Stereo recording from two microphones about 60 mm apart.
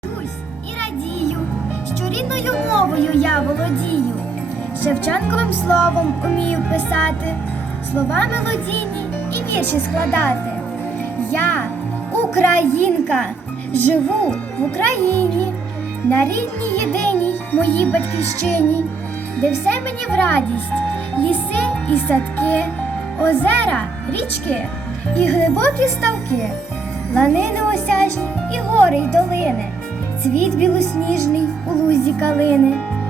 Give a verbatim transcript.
І радію, що рідною мовою я володію, Шевченковим словом умію писати, слова мелодійні і вірші складати. Я, українка, живу в Україні, на рідній єдиній моїй батьківщині, де все мені в радість, ліси і садки, озера, річки і глибокі ставки, лани неосяжні і гори й долини, цвіт білосніжний у лузі калини.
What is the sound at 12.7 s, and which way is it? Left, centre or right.
Speech, left.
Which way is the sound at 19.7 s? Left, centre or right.
Left.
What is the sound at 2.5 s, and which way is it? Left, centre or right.
Music, left.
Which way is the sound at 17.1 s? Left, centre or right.
Left.